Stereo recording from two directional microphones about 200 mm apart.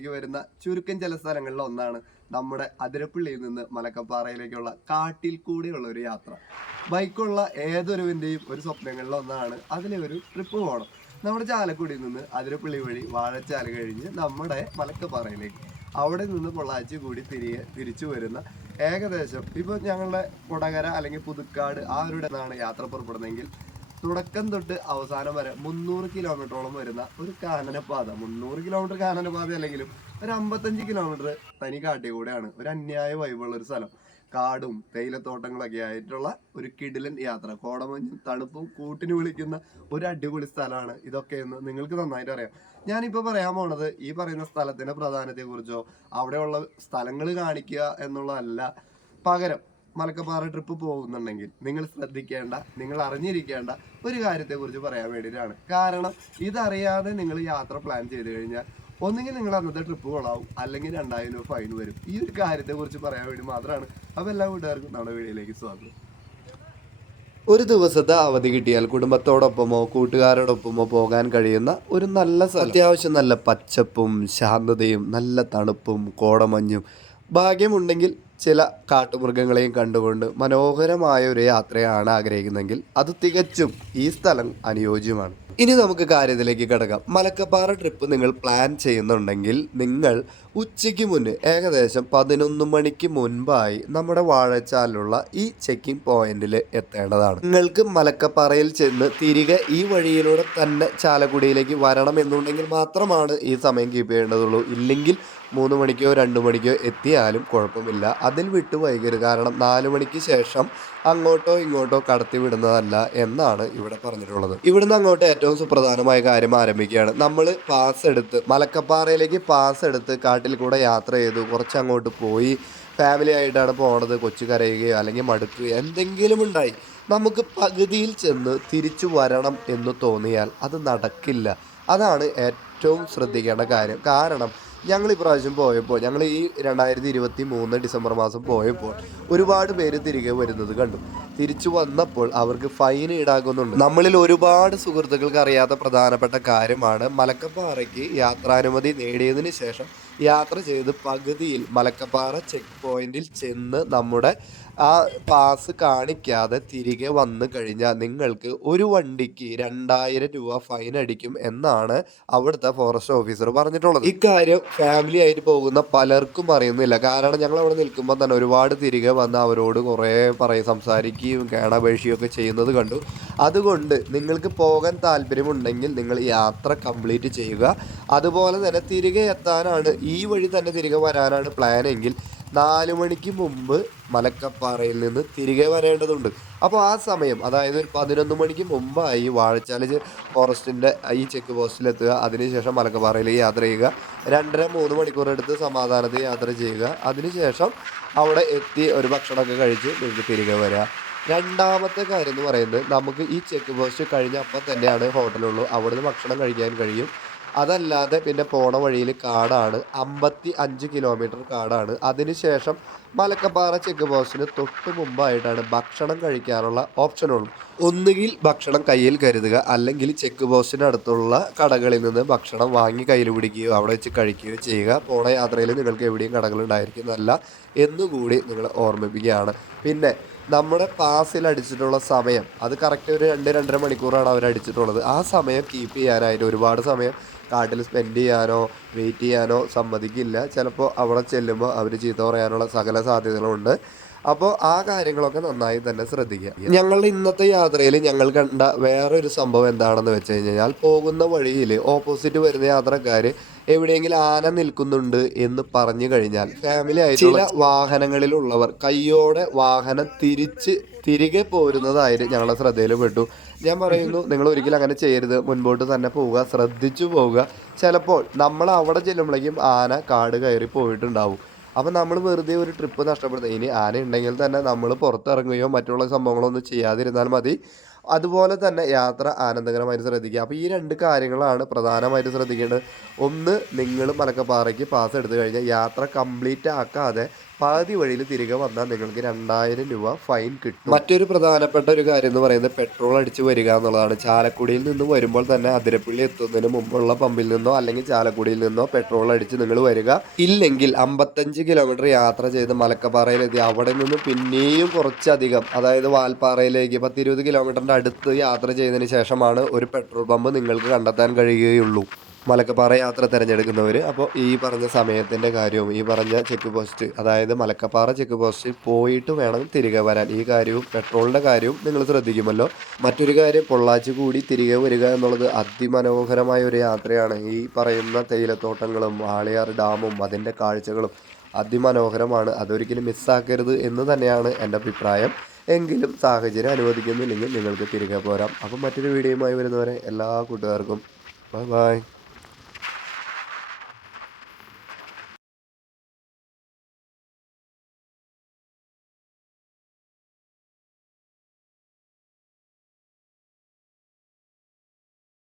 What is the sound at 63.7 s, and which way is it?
A man's voice, 5° right (ahead or behind).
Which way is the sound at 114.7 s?
30° right (ahead or behind).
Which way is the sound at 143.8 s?
40° right (ahead or behind).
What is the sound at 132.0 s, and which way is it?
A man's voice, 15° right (ahead or behind).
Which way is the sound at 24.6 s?
10° right (ahead or behind).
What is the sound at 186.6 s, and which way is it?
Speech, 25° right (ahead or behind).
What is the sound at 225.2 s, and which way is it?
Speech, 25° right (ahead or behind).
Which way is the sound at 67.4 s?
25° right (ahead or behind).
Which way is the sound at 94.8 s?
20° right (ahead or behind).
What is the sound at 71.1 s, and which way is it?
Speech, 25° right (ahead or behind).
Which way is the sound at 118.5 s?
25° right (ahead or behind).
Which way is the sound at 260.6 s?
25° right (ahead or behind).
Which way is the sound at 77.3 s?
25° right (ahead or behind).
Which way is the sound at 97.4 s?
25° right (ahead or behind).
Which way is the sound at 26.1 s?
Centre (ahead or behind).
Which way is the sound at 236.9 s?
20° right (ahead or behind).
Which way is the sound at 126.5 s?
Centre (ahead or behind).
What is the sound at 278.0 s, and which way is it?
Speech, 15° right (ahead or behind).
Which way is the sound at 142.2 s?
20° right (ahead or behind).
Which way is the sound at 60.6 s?
10° right (ahead or behind).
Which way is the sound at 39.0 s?
Centre (ahead or behind).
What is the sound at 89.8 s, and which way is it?
Speech, 25° right (ahead or behind).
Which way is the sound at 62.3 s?
5° right (ahead or behind).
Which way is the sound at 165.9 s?
30° right (ahead or behind).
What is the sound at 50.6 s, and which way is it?
A man's voice, 20° right (ahead or behind).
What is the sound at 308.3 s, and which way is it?
Speech, 25° right (ahead or behind).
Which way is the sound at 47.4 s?
Centre (ahead or behind).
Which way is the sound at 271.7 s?
15° right (ahead or behind).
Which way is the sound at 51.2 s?
5° right (ahead or behind).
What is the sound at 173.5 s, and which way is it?
A man's voice, 10° right (ahead or behind).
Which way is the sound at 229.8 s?
15° right (ahead or behind).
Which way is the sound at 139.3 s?
15° right (ahead or behind).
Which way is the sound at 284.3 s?
20° right (ahead or behind).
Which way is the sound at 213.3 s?
20° right (ahead or behind).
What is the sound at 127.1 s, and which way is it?
A man's voice, 20° right (ahead or behind).